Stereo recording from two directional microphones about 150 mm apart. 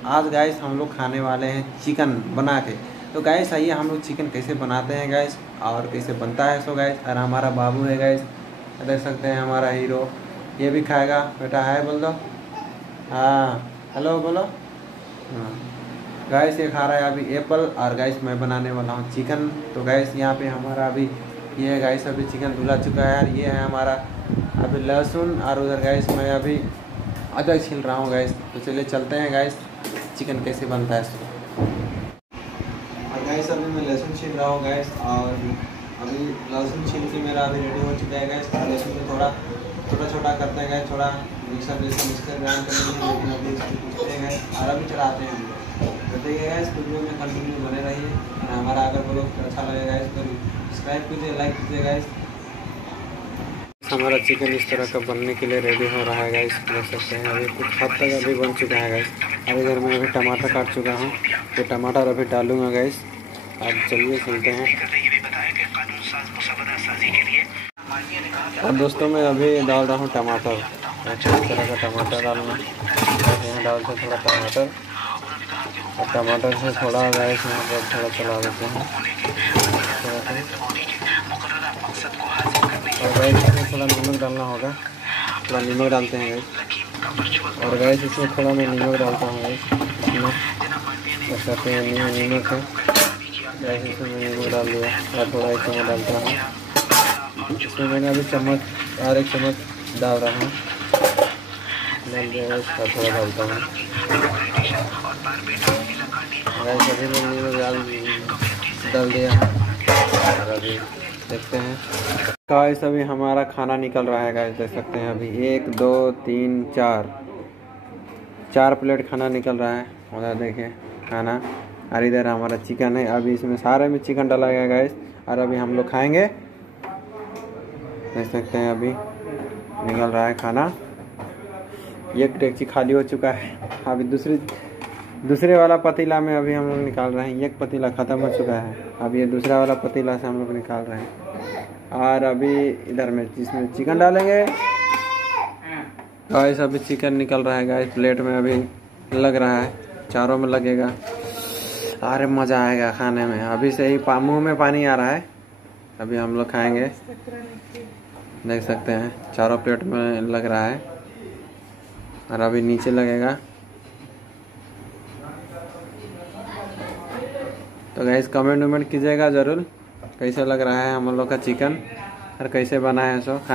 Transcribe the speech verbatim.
आज गाइस हम लोग खाने वाले हैं चिकन बना के। तो गाइस आइए हम लोग चिकन कैसे बनाते हैं गाइस और कैसे बनता है। सो गाइस और हमारा बाबू है गाइस, देख सकते हैं हमारा हीरो, ये भी खाएगा। बेटा हाय बोल दो, हाँ हेलो बोलो। हाँ गाइस ये खा रहा है अभी एप्पल और गाइस मैं बनाने वाला हूँ चिकन। तो गाइस यहाँ पे हमारा अभी ये है गाइस, अभी चिकन धुला चुका है और ये है हमारा अभी लहसुन और उधर गाइस मैं अभी अदरक छील रहा हूँ गाइस। तो चलिए चलते हैं गाइस चिकन कैसे बनता है। और गाइस अभी मैं लहसुन छील रहा हूँ गाइस और अभी लहसुन छील के मेरा अभी रेडी हो चुका है गाइस। लहसुन को थोड़ा छोटा छोटा करते हैं गाइस, थोड़ा मिक्सर जैसा मिक्सर ग्राइंड करते हैं, लेकिन अभी इसको पूछते हैं गाइस और अभी चढ़ाते हैं हम लोग। तो देखिए गाइस वीडियो में कंटिन्यू बने रहिए और हमारा अगर बोलो अच्छा लगेगा गाइस तो सब्सक्राइब कीजिए, लाइक कीजिए गाइस। हमारा चिकन इस तरह का बनने के लिए रेडी हो रहा है गाइस, देख सकते हैं अभी कुछ हद तक अभी बन चुका है गाइस। और इधर मैं अभी टमाटर काट चुका हूँ, तो टमाटर अभी डालूंगा गाइस। अब चलिए सुनते हैं। और दोस्तों मैं अभी डाल रहा हूँ टमाटर, इस तरह का टमाटर डालना। यहाँ डालते थोड़ा टमाटर और टमाटर से थोड़ा गाइस यहाँ पर थोड़ा चला देते हैं और गाइस इसमें थोड़ा नमक डालना होगा, थोड़ा नमक डालते हैं गाइस। और गाइस इसमें थोड़ा मैं नमक डालता हूँ गाइस, इसमें देख सकते हैं नमक है गाइस, इसमें मैं नमक डाल दिया और थोड़ा एक चम्मच डालता हूँ। इसमें मैंने अभी चम्मच और एक चम्मच डाल रहा हूँ, डाल दिया गाइस और थोड़ा डालता हूँ गाइस। अभी मैंने नमक डाल डाल दिया और अभी देखते हैं गाइस। अभी हमारा खाना निकल रहा है गाइस, देख सकते हैं अभी एक दो तीन चार चार प्लेट खाना निकल रहा है। उधर देखिए खाना और इधर हमारा चिकन है। अभी इसमें सारे में चिकन डाला गया गाइस और अभी हम लोग खाएंगे। देख सकते हैं अभी निकल रहा है खाना। एक डेगची खाली हो चुका है, अभी दूसरी दूसरे वाला पतीला में अभी हम लोग निकाल रहे हैं। एक पतीला ख़त्म हो चुका है, अभी ये दूसरा वाला पतीला से हम लोग निकाल रहे हैं। और अभी इधर में जिसमें चिकन डालेंगे गाइस। अभी चिकन निकल रहा है गाइस, प्लेट में अभी लग रहा है, चारों में लगेगा। अरे मज़ा आएगा खाने में, अभी से ही मुँह में पानी आ रहा है। अभी हम लोग खाएंगे, देख सकते हैं चारों प्लेट में लग रहा है और अभी नीचे लगेगा। तो गाइस कमेंट वमेंट कीजिएगा ज़रूर कैसे लग रहा है हम लोग का चिकन और कैसे बना है सो।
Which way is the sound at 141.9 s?
10° left (ahead or behind).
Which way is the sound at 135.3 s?
15° left (ahead or behind).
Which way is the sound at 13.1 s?
10° right (ahead or behind).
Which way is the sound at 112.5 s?
5° left (ahead or behind).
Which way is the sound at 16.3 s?
10° right (ahead or behind).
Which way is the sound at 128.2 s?
25° left (ahead or behind).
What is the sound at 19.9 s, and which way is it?
A man's voice, 5° right (ahead or behind).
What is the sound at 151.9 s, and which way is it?
Speech, 10° left (ahead or behind).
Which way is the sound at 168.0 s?
15° left (ahead or behind).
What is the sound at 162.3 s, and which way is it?
Speech, 10° left (ahead or behind).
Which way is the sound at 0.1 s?
Centre (ahead or behind).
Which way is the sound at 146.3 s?
25° left (ahead or behind).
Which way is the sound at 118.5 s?
10° left (ahead or behind).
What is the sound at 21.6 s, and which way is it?
A man's voice, 10° right (ahead or behind).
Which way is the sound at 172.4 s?
15° left (ahead or behind).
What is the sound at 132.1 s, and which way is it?
A man's voice, 15° left (ahead or behind).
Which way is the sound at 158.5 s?
15° left (ahead or behind).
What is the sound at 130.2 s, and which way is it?
A man's voice, 15° left (ahead or behind).